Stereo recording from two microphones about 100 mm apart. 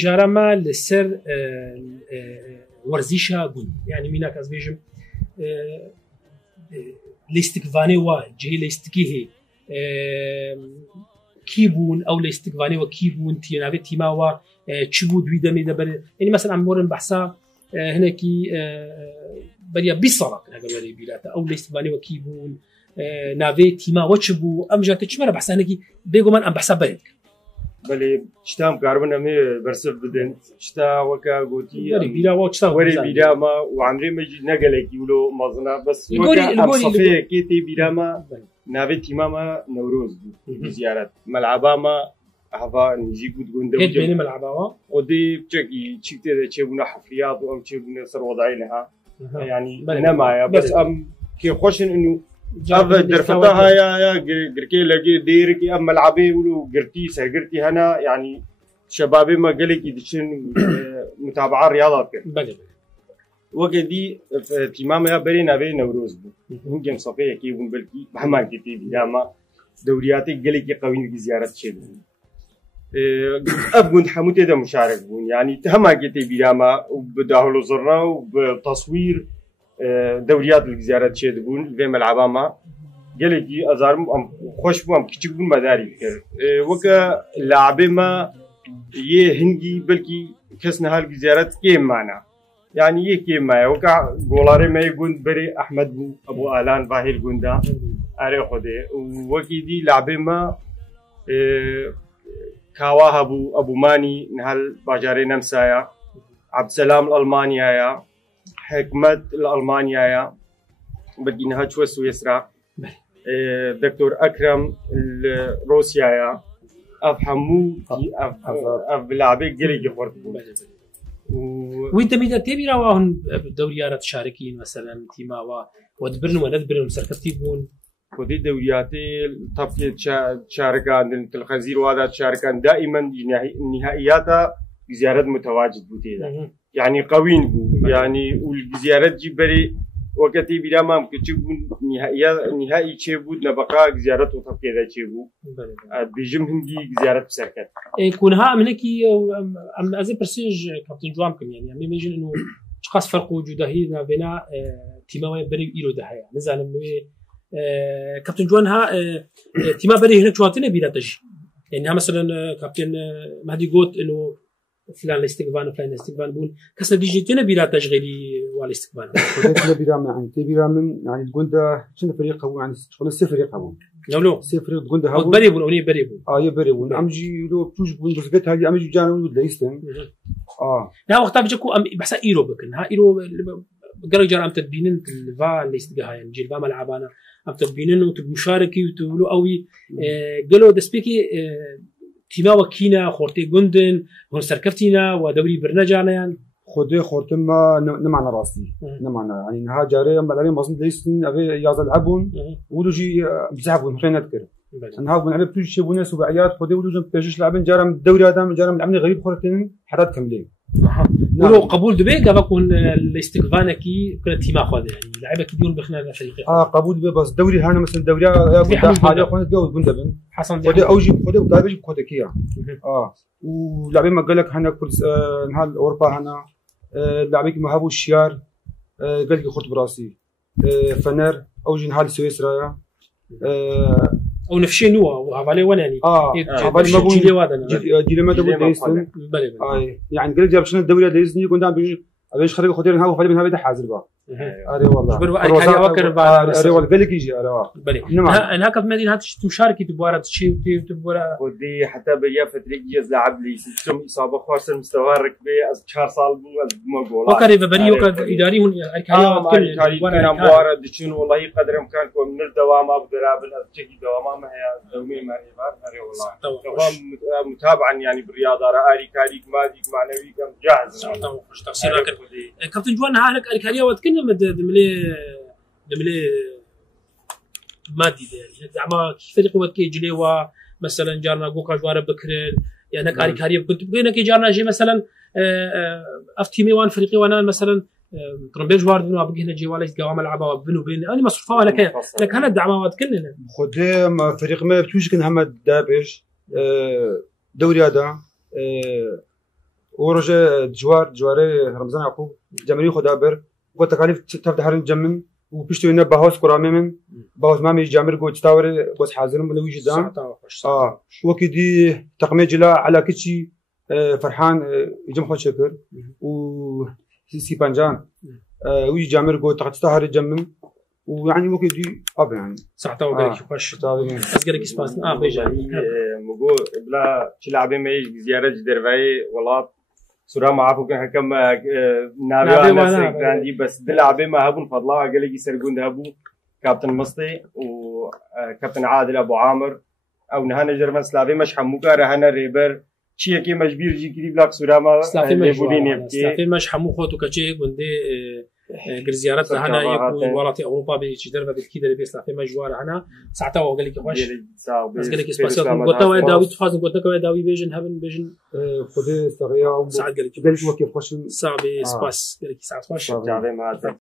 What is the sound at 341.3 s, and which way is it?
A man's voice, 15° right (ahead or behind).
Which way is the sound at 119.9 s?
Centre (ahead or behind).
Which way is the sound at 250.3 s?
5° right (ahead or behind).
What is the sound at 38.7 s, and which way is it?
Speech, 10° right (ahead or behind).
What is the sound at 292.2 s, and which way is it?
Speech, centre (ahead or behind).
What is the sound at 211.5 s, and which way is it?
A man's voice, 5° left (ahead or behind).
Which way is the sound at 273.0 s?
Centre (ahead or behind).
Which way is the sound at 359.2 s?
15° left (ahead or behind).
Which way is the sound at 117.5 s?
Centre (ahead or behind).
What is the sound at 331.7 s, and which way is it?
Speech, 15° right (ahead or behind).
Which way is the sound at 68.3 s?
5° right (ahead or behind).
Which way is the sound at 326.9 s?
5° right (ahead or behind).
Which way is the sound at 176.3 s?
20° left (ahead or behind).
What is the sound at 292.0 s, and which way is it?
Speech, 15° right (ahead or behind).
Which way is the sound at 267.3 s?
15° right (ahead or behind).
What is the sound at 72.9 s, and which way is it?
A man's voice, 10° right (ahead or behind).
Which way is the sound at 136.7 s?
10° right (ahead or behind).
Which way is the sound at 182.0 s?
5° left (ahead or behind).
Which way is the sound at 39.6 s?
Centre (ahead or behind).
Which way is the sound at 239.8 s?
10° left (ahead or behind).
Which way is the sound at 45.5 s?
5° right (ahead or behind).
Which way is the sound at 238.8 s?
5° right (ahead or behind).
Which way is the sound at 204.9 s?
20° left (ahead or behind).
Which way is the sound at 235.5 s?
5° right (ahead or behind).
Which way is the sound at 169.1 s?
10° right (ahead or behind).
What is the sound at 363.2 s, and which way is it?
A man's voice, 15° right (ahead or behind).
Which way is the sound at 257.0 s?
Centre (ahead or behind).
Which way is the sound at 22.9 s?
Centre (ahead or behind).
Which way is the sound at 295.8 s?
5° left (ahead or behind).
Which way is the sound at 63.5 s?
10° right (ahead or behind).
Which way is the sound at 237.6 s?
5° left (ahead or behind).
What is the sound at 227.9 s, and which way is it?
A man's voice, 10° left (ahead or behind).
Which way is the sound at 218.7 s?
5° right (ahead or behind).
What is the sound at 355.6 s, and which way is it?
A man's voice, 10° right (ahead or behind).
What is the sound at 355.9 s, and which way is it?
Speech, 5° left (ahead or behind).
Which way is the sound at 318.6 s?
5° left (ahead or behind).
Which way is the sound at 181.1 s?
5° left (ahead or behind).